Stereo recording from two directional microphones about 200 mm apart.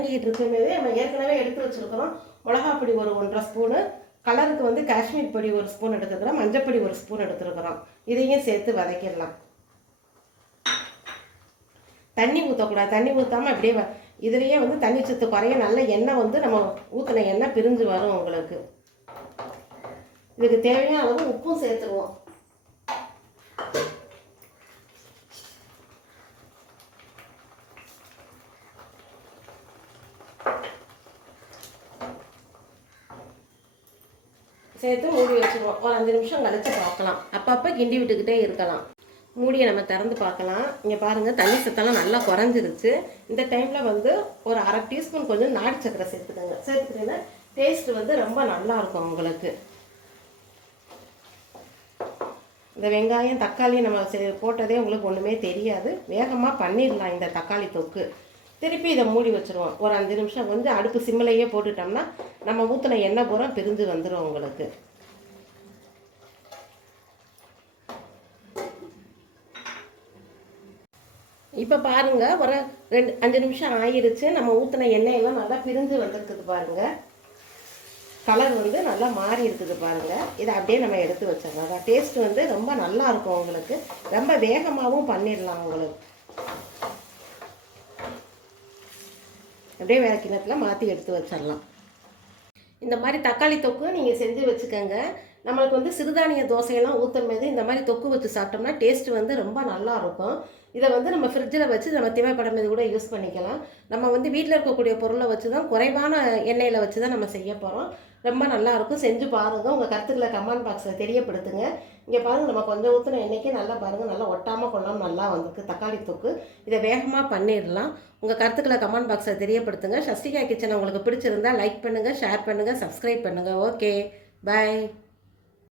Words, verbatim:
இருக்கும்போது நம்ம ஏற்கனவே எடுத்து வச்சுருக்கிறோம். மிளகாப்பொடி ஒரு ஒன்றரை ஸ்பூனு, கலருக்கு வந்து காஷ்மீர் பொடி ஒரு ஸ்பூன் எடுத்துக்கிறோம், மஞ்சப்பொடி ஒரு ஸ்பூன் எடுத்துருக்கிறோம். இதையும் சேர்த்து வதக்கிடலாம். தண்ணி ஊற்றக்கூடாது, தண்ணி ஊற்றாமல் அப்படியே இதுலேயே வந்து தண்ணி சத்து குறைய நல்ல எண்ணெய் வந்து நம்ம ஊற்றின எண்ணெய் பிரிஞ்சு வரும் உங்களுக்கு. இதுக்கு தேவையான அளவு உப்பும் சேர்த்துருவோம். சேர்த்து மூடி வச்சுருவோம். ஒரு அஞ்சு நிமிஷம் கழிச்சு பார்க்கலாம். அப்பப்போ கிண்டி விட்டுக்கிட்டே இருக்கலாம். மூடியை நம்ம திறந்து பார்க்கலாம். இங்கே பாருங்கள், தண்ணி சத்தெல்லாம் நல்லா குறைஞ்சிருச்சு. இந்த டைமில் வந்து ஒரு அரை டீஸ்பூன் கொஞ்சம் நாட்டு சக்கரை சேர்த்துக்கோங்க. சேர்த்துக்கிட்டீங்கன்னா டேஸ்ட்டு வந்து ரொம்ப நல்லாயிருக்கும் உங்களுக்கு. இந்த வெங்காயம் தக்காளி நம்ம போட்டதே உங்களுக்கு ஒன்றுமே தெரியாது. வேகமாக பண்ணிடலாம் இந்த தக்காளி தொக்கு. திருப்பி இதை மூடி வச்சுருவோம். ஒரு அஞ்சு நிமிஷம் கொஞ்சம் அடுப்பு சிம்மிலையே போட்டுட்டோம்னா நம்ம ஊற்றின எண்ணெய் பூரா பிரிஞ்சு வந்துடும் உங்களுக்கு. இப்போ பாருங்கள், ஒரு ரெண்டு அஞ்சு நிமிஷம் ஆகிருச்சு. நம்ம ஊற்றின எண்ணெயெல்லாம் நல்லா பிரிஞ்சு வந்துருக்குது பாருங்கள். கலர் வந்து நல்லா மாறி இருக்குது பாருங்கள். இதை அப்படியே நம்ம எடுத்து வச்சிடலாம். அதான் டேஸ்ட்டு வந்து ரொம்ப நல்லாயிருக்கும் உங்களுக்கு. ரொம்ப வேகமாகவும் பண்ணிடலாம் உங்களுக்கு. அப்படியே வேறு கிணத்துல மாற்றி எடுத்து வச்சிடலாம். இந்த மாதிரி தக்காளி தொக்கு நீங்கள் செஞ்சு வச்சுக்கோங்க. நம்மளுக்கு வந்து சிறுதானிய தோசையெல்லாம் ஊற்றும் போது இந்த மாதிரி தொக்கு வச்சு சாப்பிட்டோம்னா டேஸ்ட்டு வந்து ரொம்ப நல்லாயிருக்கும். இதை வந்து நம்ம ஃப்ரிட்ஜில் வச்சு நம்ம தேவைப்படும் போது கூட யூஸ் பண்ணிக்கலாம். நம்ம வந்து வீட்டில் இருக்கக்கூடிய பொருளை வச்சு தான், குறைவான எண்ணெயில் வச்சு தான் நம்ம செய்ய போகிறோம். ரொம்ப நல்லாயிருக்கும். செஞ்சு பாருங்கள். உங்கள் கருத்துக்களை கமெண்ட் பாக்ஸில் தெரியப்படுத்துங்க. இங்கே பாருங்கள், நம்ம கொஞ்சம் ஊற்றின எண்ணெய்க்கு நல்லா பாருங்கள், நல்லா ஒட்டாமல் கொள்ளாமல் நல்லா வந்துருக்கு தக்காளி தொக்கு. இதை வேகமாக பண்ணிடலாம். உங்கள் கருத்துக்களை கமெண்ட் பாக்ஸில் தெரியப்படுத்துங்க. சஷ்டிகா கிச்சனை உங்களுக்கு பிடிச்சிருந்தால் லைக் பண்ணுங்கள், ஷேர் பண்ணுங்கள், சப்ஸ்கிரைப் பண்ணுங்கள். ஓகே, பாய்.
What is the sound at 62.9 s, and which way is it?
A woman's voice, 40° right (ahead or behind).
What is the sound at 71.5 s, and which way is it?
A woman's voice, 45° right (ahead or behind).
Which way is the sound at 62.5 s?
40° right (ahead or behind).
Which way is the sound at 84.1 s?
40° right (ahead or behind).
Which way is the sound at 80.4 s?
40° right (ahead or behind).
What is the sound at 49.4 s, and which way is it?
Speech, 45° right (ahead or behind).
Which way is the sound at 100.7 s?
40° right (ahead or behind).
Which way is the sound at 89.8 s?
45° right (ahead or behind).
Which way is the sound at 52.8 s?
40° right (ahead or behind).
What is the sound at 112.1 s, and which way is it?
A woman's voice, 35° right (ahead or behind).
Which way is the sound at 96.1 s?
45° right (ahead or behind).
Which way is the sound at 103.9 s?
45° right (ahead or behind).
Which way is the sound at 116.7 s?
40° right (ahead or behind).